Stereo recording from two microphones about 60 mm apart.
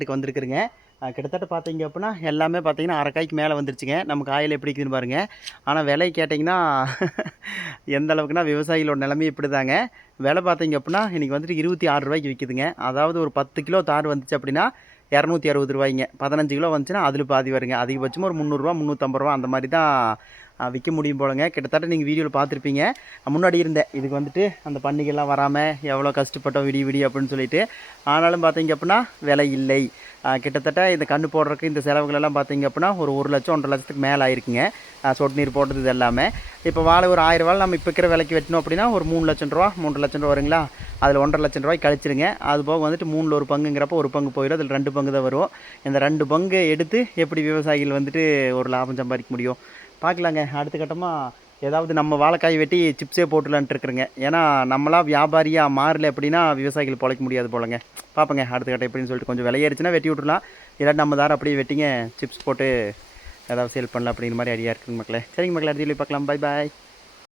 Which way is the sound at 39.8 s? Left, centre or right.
Left.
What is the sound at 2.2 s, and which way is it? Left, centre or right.
Speech, centre.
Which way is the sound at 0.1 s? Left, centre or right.
Centre.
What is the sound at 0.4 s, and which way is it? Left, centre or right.
Speech, left.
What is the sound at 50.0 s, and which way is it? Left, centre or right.
Speech, left.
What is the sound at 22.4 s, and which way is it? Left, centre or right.
Speech, left.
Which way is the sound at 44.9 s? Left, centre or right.
Left.